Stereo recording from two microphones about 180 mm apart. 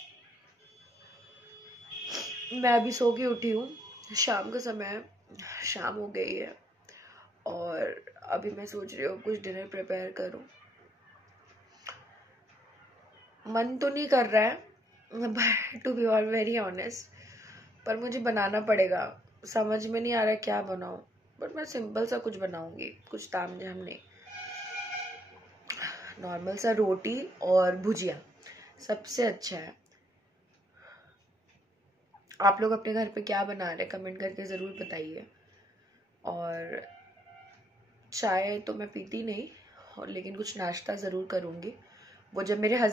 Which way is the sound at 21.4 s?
15° right (ahead or behind).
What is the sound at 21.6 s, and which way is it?
Speech, 20° right (ahead or behind).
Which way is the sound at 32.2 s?
20° right (ahead or behind).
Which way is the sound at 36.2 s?
20° right (ahead or behind).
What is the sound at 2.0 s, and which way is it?
Speech, 20° right (ahead or behind).